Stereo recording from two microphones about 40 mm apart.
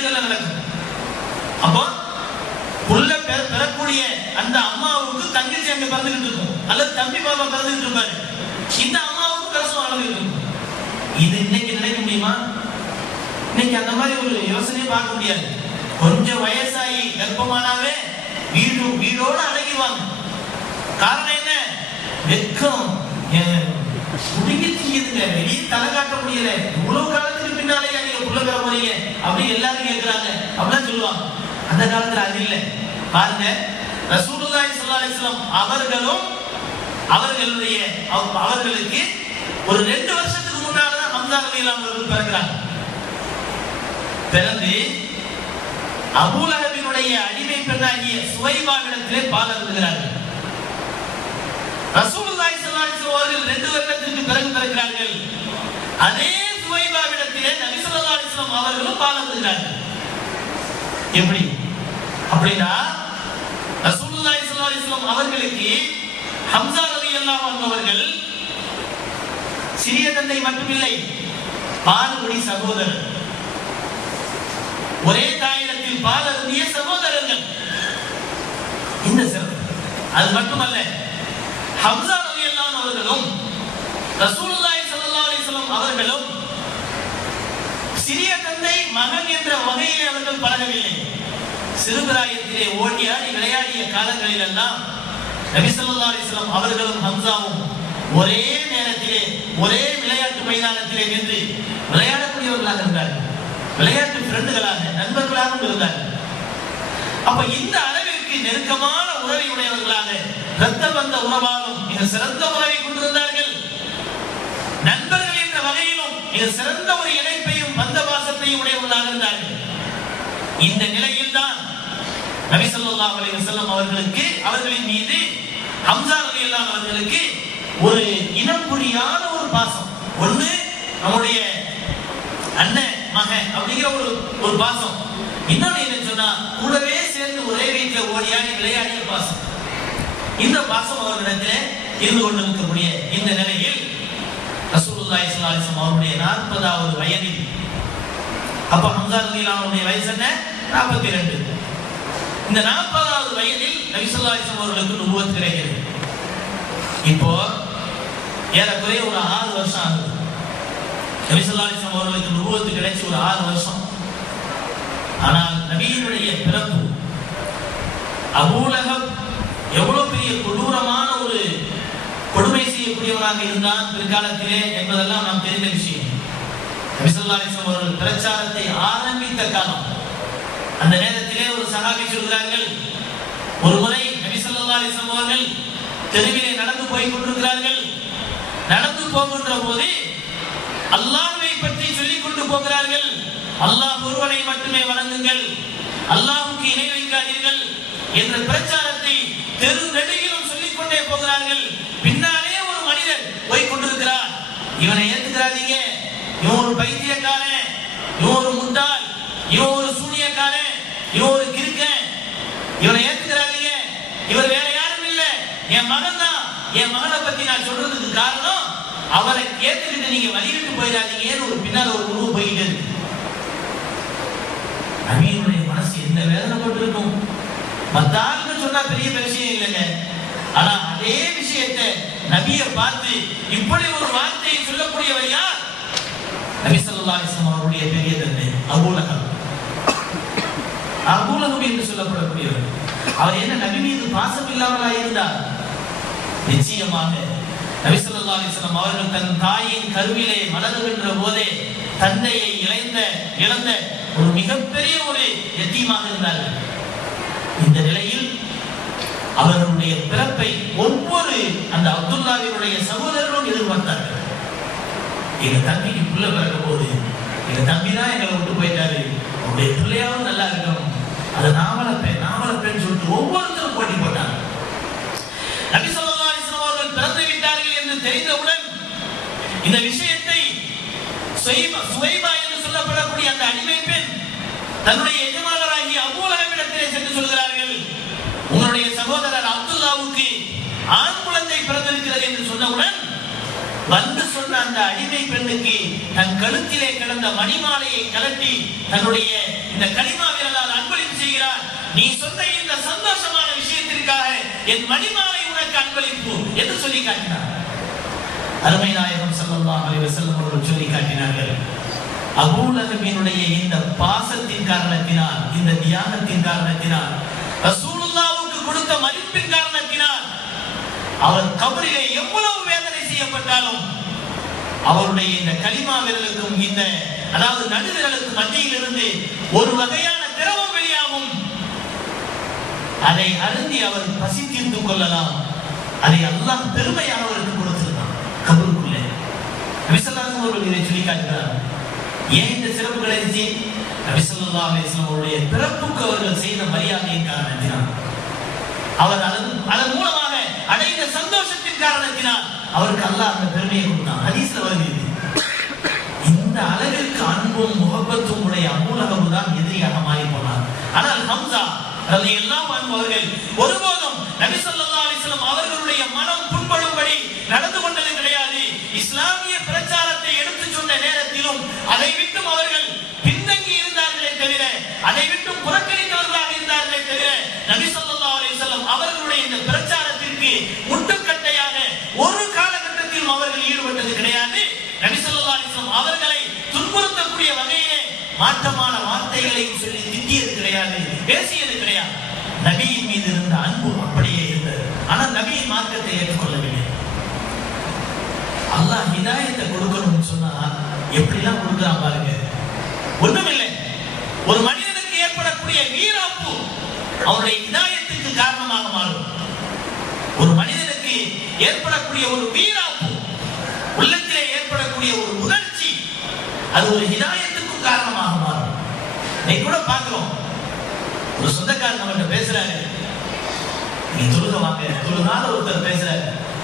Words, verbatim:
நடக்கும். அப்போ புள்ள பெறக்கூடிய அந்த அம்மாவுக்கு தங்கச்சி அங்க பிறந்துகிட்டு இருக்கும், அல்லது தம்பி பாப்பா பிறந்துகிட்டு இருப்பாரு, இந்த அம்மாவுக்கு பிரசவம் நடந்துகிட்டு இருக்கும். இது இன்னைக்கு நினைக்க முடியுமா? இன்னைக்கு அந்த மாதிரி ஒரு யோசனையை பார்க்க முடியாது. கொஞ்சம் வயசாகி கர்ப்பமானாவே வீடு வீடோட அடங்கிடுவாங்க. காரணம் என்ன? வெக்கம் முடிஞ்சு தீங்குதுங்க, வெளியே தலை காட்ட முடியல, இவ்வளவு காலத்துக்கு பின்னாலே நீங்க புள்ள பெற போறீங்க அப்படின்னு எல்லாரும் கேட்கிறாங்க அப்படிலாம் சொல்லுவாங்க. அந்த காலத்துல அது இல்லை. பாருங்க, ரசூலுல்லாஹி ஸல்லல்லாஹு அலைஹி வஸல்லம் அவர்களும் அவர்களுடைய அவர்களுக்கு ஒரு ரெண்டு வருஷத்துக்கு முன்னால்தான் ஹம்ஸா ரலியல்லாஹு அன்ஹு பிறக்கிறாங்க. பிறந்து அபூ லஹபினுடைய அடிமை பெண்ணாகிய சுவைபாவிடத்திலே பால் அருந்துகிறார்கள். ரசூலுல்லாஹி ஸல்லல்லாஹு அலைஹி வஸல்லம் அவர்கள் ரெண்டு வருடத்திற்கு பிறகு பிறக்கிறார்கள். அதே சுவைபாவிடத்திலே நபி ஸல்லல்லாஹு அலைஹி வஸல்லம் அவர்களும் பால் அருந்துகிறார்கள். எப்படி அப்படின்னா, ரசூலுல்லாஹி ஸல்லல்லாஹு அலைஹி வஸல்லம் அவர்களுக்கு ஹம்ஸா ரலியல்லாஹு அன்ஹு அவர்கள் சிறிய தந்தை மட்டுமில்லை, பால்குடி சகோதரர், ஒரே தாயிடத்தில் பால் அருந்திய சகோதரர்கள். இந்த சிறப்பு அது மட்டுமல்ல, ஹம்ஸா ரலியல்லாஹு அன்ஹு அவர்களும் ரசூலுல்லாஹி ஸல்லல்லாஹு அலைஹி வஸல்லம் அவர்களும் சிறிய தந்தை மகன் என்ற வகையிலே அவர்கள் பழகவில்லை. சிறுபிராயத்திலே ஓடி ஆடி விளையாடிய காலங்களில் எல்லாம் நபி ஸல்லல்லாஹு அலைஹி வஸல்லம் அவர்களும் ஹம்ஸாவும் ஒரே நேரத்திலே ஒரே விளையாட்டு மைதானத்திலே நின்று விளையாடக்கூடியவர்களாக இருந்தார்கள். விளையாட்டு ஃப்ரெண்டுகளாக நண்பர்களாக இருந்தார்கள். அப்ப இந்த அளவிற்கு நெருக்கமான உறவை உடையவர்களாக இரத்த பந்த உறவாலும் மிக சிறந்த உறவை கொண்டிருந்தார்கள். நண்பர்கள் என்ற வகையிலும் மிக சிறந்த ஒரு இணைப்பையும் பந்த பாசத்தையும் உடையவர்களாக இருந்தார்கள். இந்த நிலையில் தான் நபி ஸல்லல்லாஹு அலைஹி வஸல்லம் அவர்களுக்கு அவர்களின் மீது ஹம்ஸா ரலியல்லாஹு அன்ஹு அவர்களுக்கு ஒரு இனம் புரியாத ஒரு பாசம். ஒன்று நம்முடைய அண்ணன் மகன் அப்படிங்கிற ஒரு ஒரு பாசம். இன்னொன்னு என்ன சொன்னா, கூடவே சேர்ந்து ஒரே வீட்டில் ஓடியாடி விளையாடிய பாசம். இந்த பாசம் அவர்களிடத்திலே இருந்து கொண்டிருக்கக்கூடிய இந்த நிலையில் ரசூலுல்லாஹி ஸல்லல்லாஹு அலைஹி வஸல்லம் அவருடைய நாற்பதாவது வயதில், அப்ப ஹம்ஸா ரலியல்லாஹு அன்ஹுடைய வயசு என்ன? நாற்பத்தி இரண்டு. இந்த நாற்பதாவது வயதில் நபி ஸல்லல்லாஹு அலைஹி வஸல்லம் அவர்களுக்கு நுபுவத் கிடைக்கிறது. இப்போ ஏறக்குறைய ஒரு ஆறு வருஷம் ஆகுது. நபி ஸல்லல்லாஹு அலைஹி வஸல்லம் அவர்களுக்கு நுபுவத் கிடைச்சி ஒரு ஆறு வருஷம். ஆனால் நபியினுடைய பிறப்பு, அபூ லஹப் எவ்வளவு பெரிய கொடூரமான ஒரு கொடுமை செய்யக்கூடியவனாக இருந்தான் பிற்காலத்திலே என்பதெல்லாம் நாம் தெரிந்த விஷயம். நபி ஸல்லல்லாஹு அலைஹி வஸல்லம் அவர்கள் பிரச்சாரத்தை ஆரம்பித்த காலம். அந்த நேரத்திலே ஒரு சஹாபி சொல்கிறார்கள், ஒரு முறை நபி ஸல்லல்லாஹு அலைஹி வஸல்லம் அவர்கள் தெருவிலே நடந்து போய் கொண்டிருக்கிறார்கள். நடந்து போகின்ற போது அல்லாஹ்வை பற்றி சொல்லிக் கொண்டு போகிறார்கள். அல்லாஹ் ஒருவனை மட்டுமே வணங்குங்கள், அல்லாஹ்வுக்கு இணை வைக்காதீர்கள் என்ற பிரச்சாரத்தை தெரு நெடுகிலும் சொல்லிக் கொண்டே போகிறார்கள். பின்னாலே ஒரு மனிதர் போய் கொண்டிருக்கிறார். இவனை ஏத்துக்கிறாதீங்க, இவன் ஒரு பைத்தியக்காரன், இவன் ஒரு முட்டாள், இவன் ஒரு சூனியக்காரன், இவன் ஒரு கிறுக்கன், இவனை ஏத்துக்கிறாதீங்க, இவர் வேற யாரும் இல்ல, என் மகன் தான். என் மகனை பத்தி நான் சொல்றதுக்கு காரணம் அவரை கேட்டுக்கிட்டு நீங்க வழிவிட்டு போயிடாதீங்கன்னு ஒரு பின்னால் ஒரு உருவம் போயிட்டு இருக்கு. நபியினுடைய மனசு என்ன வேதனைப்பட்டு இருக்கும். மத்தாள்னு சொன்னா பெரிய விஷயம் இல்லைங்க. ஆனா அதே விஷயத்தை நபியை பார்த்து இப்படி ஒரு வார்த்தையை சொல்லக்கூடியவர் யார்? நபி ஸல்லல்லாஹு அலைஹி வஸல்லம் அவருடைய பெரிய தந்தை அபூ லஹப். அபூ லஹப் என்று சொல்லப்படக்கூடியவர். அவர் என்ன நபி மீது பாசம் இல்லாமலா இருந்தார்? நிச்சயமாக நபி ஸல்லல்லாஹு அலைஹி வஸல்லம் அவர்கள் தன் தாயின் கருவிலே மலர்கின்ற போதே தந்தையை இழந்த இழந்த ஒரு மிகப்பெரிய ஒரு யத்தீமாக இருந்தார்கள். இந்த நிலையில் அவர்களுடைய பிறப்பை ஒவ்வொரு அந்த அப்துல்லாவினுடைய சகோதரர்களும் எதிர்பார்த்தார்கள். எங்க தம்பிக்கு பிள்ளை பிறக்கும் போது எங்க தம்பி தான் எங்களை விட்டு போயிட்டாரு, அவருடைய பிள்ளையாவும் நல்லா இருக்கணும், அதை நாமளப்பேன் நாமளப்பேன்னு சொல்லிட்டு ஒவ்வொருத்தரும் போட்டி போட்டாங்க. நபி ஸல்லல்லாஹு அலைஹி வஸல்லம் அவர்கள் பிறந்து விட்டார்கள் என்று தெரிந்தவுடன் இந்த விஷயத்தை சுவைபா என்று சொல்லப்படக்கூடிய அந்த அடிமை பெண் தன்னுடைய எஜமானராகி அபூ லஹபிடத்திலே சென்று சொல்கிறார்கள், உங்களுடைய சகோதரர் அப்துல்லாவுக்கு ஆண் குழந்தை பிறந்திருக்கிறது என்று சொன்னவுடன் வந்து சொன்ன அந்த அடிமை பெண்ணுக்கு தன் கழுத்திலே கிடந்த மணிமாலையை கலட்டி தன்னுடைய இந்த கலிமா விரலால் அன்பளிப்பு செய்கிறார். நீ சொன்ன இந்த சந்தோஷமான விஷயத்திற்காக என் மணிமாலை உனக்கு அன்பளிப்பு என்று சொல்லி காட்டினார். அருமை நாயகம் ஸல்லல்லாஹு அலைஹி வஸல்லம் அவர்கள் சொல்லி காட்டினார்கள், அபூ லஹபினுடைய இந்த பாசத்தின் காரணத்தினால், இந்த தியாகத்தின் காரணத்தினால், ரசூலுல்லாஹ்வுக்கு கொடுத்த மதிப்பின் காரணத்தினால் அவர் கபரிலே எவ்வளவு வேதனை செய்யப்பட்டாலும் அவருடைய இந்த கலிமா விரலுக்கும் இந்த அதாவது நடுவிரலுக்கும் மத்தியில் இருந்து ஒரு வகையான திரவம் வெளியாகும். அதை அருந்தி அவர் பசி தீர்த்து கொள்ளலாம். அதை அல்லாஹ் பெருமையாக அவருக்கு கொடுத்திருந்தான் கபருக்குள்ளே. நபி ஸல்லல்லாஹு அலைஹி வஸல்லம் இதை சொல்லி காட்டுகிறார். ஏன் இந்த சிறப்பு கிடைச்சு? நபி ஸல்லல்லாஹு அலைஹி வஸல்லம் அவருடைய பிறப்புக்கு அவர்கள் செய்த மரியாதையின் காரணத்தினால், அவர் அதன் அதன் மூலமாக அடைந்த சந்தோஷத்தின் காரணத்தினால் அவருக்கு அல்லாஹ் அந்த பெருமையை கொடுத்தான். ஹதீஸ்ல வருகிறது. இந்த அளவிற்கு அன்பும் முகப்பத்தும் உடைய அபூ லஹப் தான் எதிரியாக மாறி போனார். ஆனால் ஹம்ஸா ரலியல்லாஹு அன்ஹு அவர்கள் ஒருபோதும் நபி ஸல்லல்லாஹு அலைஹி வஸல்லம் அவர்களுடைய மனம் புண்படும்படி நடந்து கொண்டது கிடையாது. இஸ்லாமிய பிரச்சாரத்தை எடுத்து சொன்ன நேரத்திலும் அதை விட்டும் அவர்கள் பின்தங்கி இருந்தார்களே தவிர, அதை விட்டும் புறக்கணித்தவர்களாக இருந்தார்களே தவிர, நபி ஸல்லல்லாஹு அலைஹி வஸல்லம் அவர்களுடைய இந்த பிரச்சாரத்திற்கு முட்டுக்கட்டையாக ஒரு காலகட்டத்திலும் அவர்கள் ஈடுபட்டது கிடையாது. நபி ஸல்லல்லாஹு அலைஹி வஸல்லம் அவர்களை துன்புறுத்தக்கூடிய வகையிலே மாற்றமான வார்த்தைகளையும் சொல்லி திட்டியது கிடையாது, பேசியது கிடையாது. நபியின் மீது இருந்த அன்பு அப்படியே இருந்தது. ஆனால் நபியின் மார்க்கத்தை ஏற்றுக்கொள்ளவில்லை. அல்லாஹ் ஹிதாயத்தை கொடுக்கணும்னு சொன்னா எப்படிலாம் கொடுக்குறான் பாருங்க. ஒண்ணுமில்லை, ஒரு மனிதனுக்கு ஏற்படக்கூடிய வீராப்பு அவருடைய ஹிதாயத்துக்கு காரணமாக மாறும். ஒரு மனிதனுக்கு ஏற்படக்கூடிய ஒரு வீராப்பு, உள்ளத்திலே ஏற்படக்கூடிய ஒரு உணர்ச்சி, அது ஒரு ஹிதாயத்துக்கும் காரணமாக மாறும். இதை கூட பார்க்கிறோம். ஒரு சொந்தக்காரர் நம்மகிட்ட பேசுறாரு, நீங்க தொழுக வாங்க, தொழுகாத ஒருத்தர் பேசுறாரு.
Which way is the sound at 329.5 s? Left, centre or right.
Left.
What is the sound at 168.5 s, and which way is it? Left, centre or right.
A man's voice, left.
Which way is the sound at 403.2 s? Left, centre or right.
Left.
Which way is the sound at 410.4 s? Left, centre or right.
Left.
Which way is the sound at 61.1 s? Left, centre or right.
Left.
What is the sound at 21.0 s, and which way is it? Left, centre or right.
A man's voice, centre.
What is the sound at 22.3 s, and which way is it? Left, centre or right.
A man's voice, left.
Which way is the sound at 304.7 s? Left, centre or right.
Left.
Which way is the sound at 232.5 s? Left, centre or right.
Centre.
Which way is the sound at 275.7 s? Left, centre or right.
Left.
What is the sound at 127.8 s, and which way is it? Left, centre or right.
A man's voice, left.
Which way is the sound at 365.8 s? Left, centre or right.
Centre.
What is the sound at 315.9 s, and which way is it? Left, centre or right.
A man's voice, centre.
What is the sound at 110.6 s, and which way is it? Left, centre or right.
A man's voice, centre.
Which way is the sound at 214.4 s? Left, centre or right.
Centre.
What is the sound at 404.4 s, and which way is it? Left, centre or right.
A man's voice, centre.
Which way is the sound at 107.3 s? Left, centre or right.
Left.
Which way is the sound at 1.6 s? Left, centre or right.
Left.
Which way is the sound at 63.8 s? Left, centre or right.
Centre.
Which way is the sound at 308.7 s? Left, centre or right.
Centre.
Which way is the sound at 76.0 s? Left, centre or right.
Centre.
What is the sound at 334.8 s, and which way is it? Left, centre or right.
Music, left.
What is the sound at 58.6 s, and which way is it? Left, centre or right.
A man's voice, centre.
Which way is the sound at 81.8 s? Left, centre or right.
Left.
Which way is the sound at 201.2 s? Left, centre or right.
Centre.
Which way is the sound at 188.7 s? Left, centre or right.
Centre.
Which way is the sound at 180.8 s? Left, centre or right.
Centre.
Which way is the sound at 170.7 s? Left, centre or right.
Left.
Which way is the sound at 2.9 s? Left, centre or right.
Centre.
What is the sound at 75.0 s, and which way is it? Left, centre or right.
A man's voice, centre.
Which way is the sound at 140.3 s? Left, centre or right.
Centre.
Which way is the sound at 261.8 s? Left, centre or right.
Centre.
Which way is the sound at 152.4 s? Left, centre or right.
Centre.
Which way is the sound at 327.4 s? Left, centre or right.
Left.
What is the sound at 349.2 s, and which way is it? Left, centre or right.
A man's voice, left.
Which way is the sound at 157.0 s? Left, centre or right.
Left.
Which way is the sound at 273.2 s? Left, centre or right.
Centre.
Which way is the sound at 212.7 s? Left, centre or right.
Centre.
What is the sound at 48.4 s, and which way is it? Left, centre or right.
A man's voice, centre.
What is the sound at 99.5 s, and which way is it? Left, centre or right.
A man's voice, left.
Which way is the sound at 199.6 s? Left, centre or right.
Centre.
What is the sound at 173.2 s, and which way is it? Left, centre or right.
A man's voice, left.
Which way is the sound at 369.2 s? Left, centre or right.
Left.